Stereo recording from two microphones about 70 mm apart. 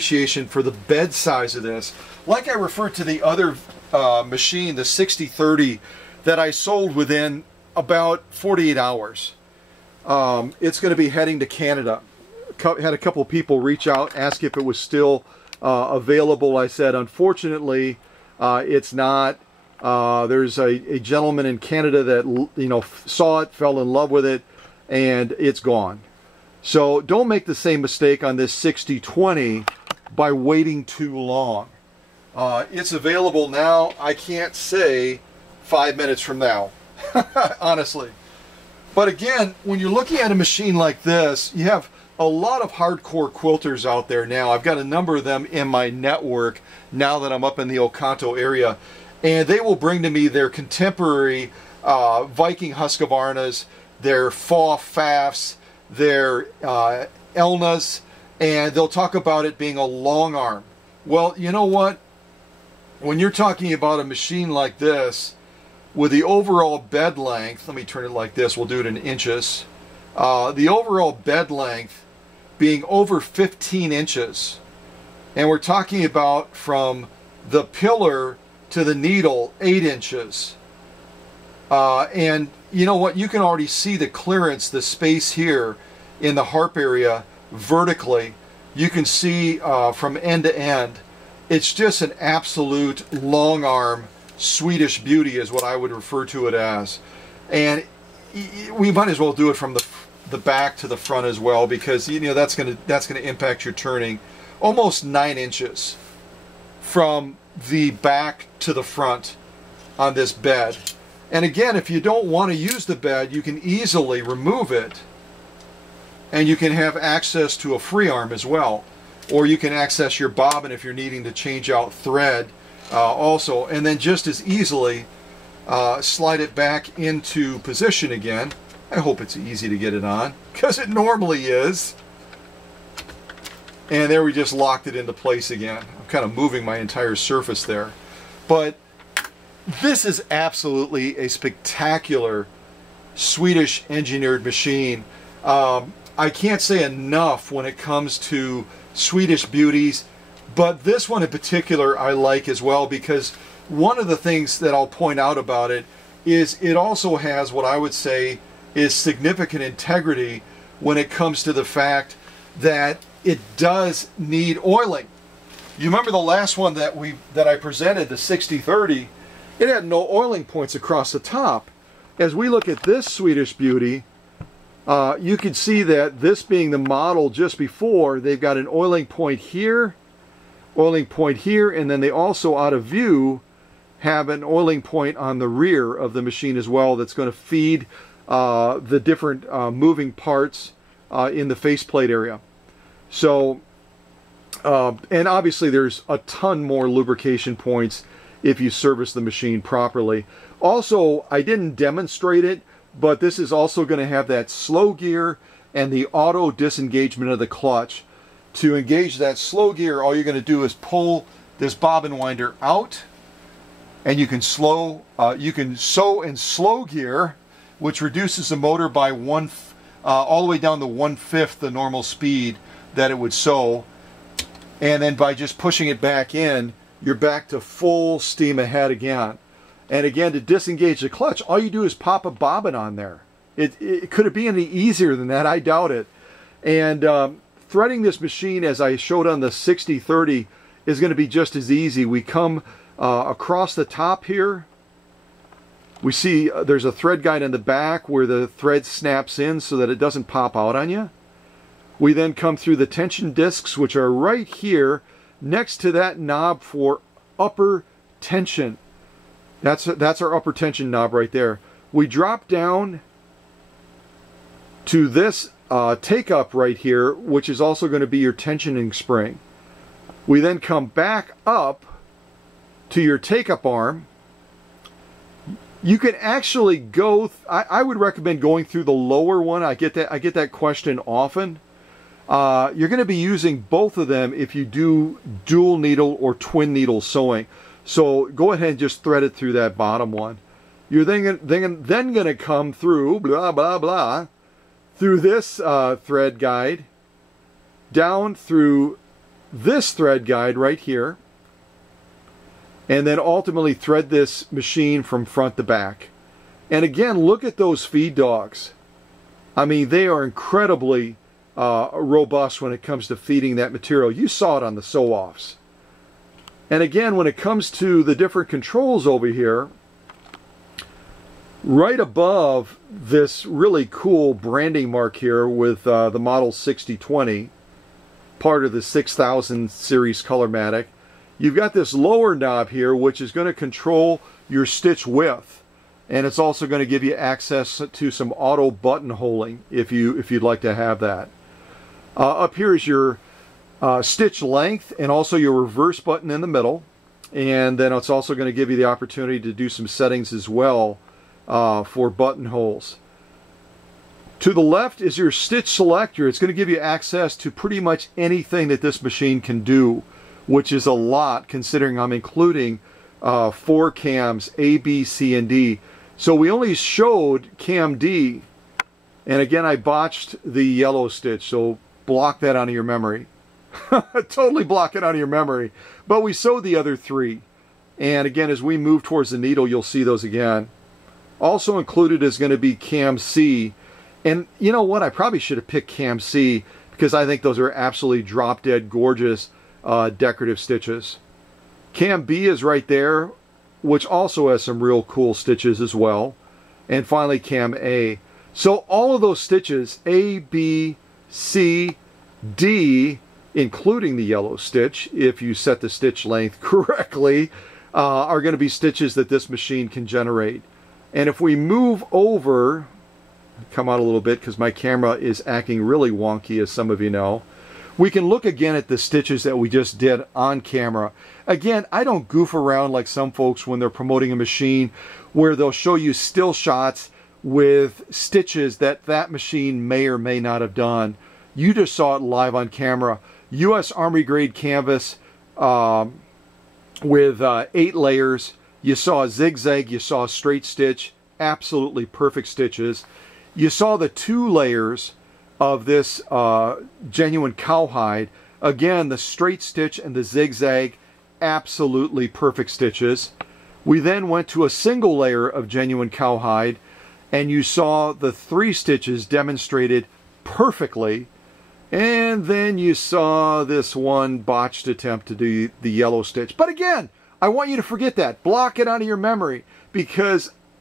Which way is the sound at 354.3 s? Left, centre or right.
Right.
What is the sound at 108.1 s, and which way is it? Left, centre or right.
Speech, centre.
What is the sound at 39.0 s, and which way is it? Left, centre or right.
Speech, centre.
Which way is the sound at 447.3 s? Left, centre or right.
Right.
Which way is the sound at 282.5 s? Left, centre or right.
Centre.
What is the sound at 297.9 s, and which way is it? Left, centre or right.
Speech, right.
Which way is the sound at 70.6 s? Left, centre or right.
Centre.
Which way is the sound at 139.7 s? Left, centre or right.
Centre.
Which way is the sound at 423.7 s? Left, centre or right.
Right.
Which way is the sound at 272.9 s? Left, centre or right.
Centre.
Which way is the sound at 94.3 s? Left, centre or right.
Centre.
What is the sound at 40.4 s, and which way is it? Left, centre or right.
Speech, centre.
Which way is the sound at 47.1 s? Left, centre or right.
Centre.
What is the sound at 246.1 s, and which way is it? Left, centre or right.
Speech, centre.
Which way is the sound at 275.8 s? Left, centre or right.
Right.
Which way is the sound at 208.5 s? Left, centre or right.
Right.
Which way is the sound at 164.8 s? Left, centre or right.
Centre.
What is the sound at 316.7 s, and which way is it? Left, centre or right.
Speech, right.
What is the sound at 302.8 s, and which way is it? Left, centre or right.
Speech, centre.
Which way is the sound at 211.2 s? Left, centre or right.
Centre.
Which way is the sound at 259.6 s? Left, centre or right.
Right.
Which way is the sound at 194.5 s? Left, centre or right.
Centre.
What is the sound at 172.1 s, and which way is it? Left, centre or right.
Speech, right.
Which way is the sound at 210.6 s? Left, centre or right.
Centre.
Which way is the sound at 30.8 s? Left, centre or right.
Right.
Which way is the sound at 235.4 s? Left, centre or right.
Right.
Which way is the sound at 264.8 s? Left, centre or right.
Right.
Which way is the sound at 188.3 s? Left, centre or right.
Centre.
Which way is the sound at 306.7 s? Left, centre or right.
Right.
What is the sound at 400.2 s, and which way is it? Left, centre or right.
Speech, centre.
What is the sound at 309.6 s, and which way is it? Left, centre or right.
Speech, right.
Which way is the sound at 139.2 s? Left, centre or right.
Centre.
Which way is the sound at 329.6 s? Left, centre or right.
Right.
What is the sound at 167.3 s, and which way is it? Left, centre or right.
Speech, centre.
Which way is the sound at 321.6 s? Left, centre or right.
Right.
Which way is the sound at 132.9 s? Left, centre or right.
Centre.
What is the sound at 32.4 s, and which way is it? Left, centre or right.
Speech, centre.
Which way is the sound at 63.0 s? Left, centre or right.
Centre.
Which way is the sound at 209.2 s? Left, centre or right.
Right.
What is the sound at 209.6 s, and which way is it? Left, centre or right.
Speech, right.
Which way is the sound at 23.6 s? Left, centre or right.
Centre.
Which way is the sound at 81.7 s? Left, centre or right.
Centre.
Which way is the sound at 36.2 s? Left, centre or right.
Centre.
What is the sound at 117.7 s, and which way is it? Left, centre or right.
Speech, centre.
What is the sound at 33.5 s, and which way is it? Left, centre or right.
Speech, centre.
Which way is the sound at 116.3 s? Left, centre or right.
Centre.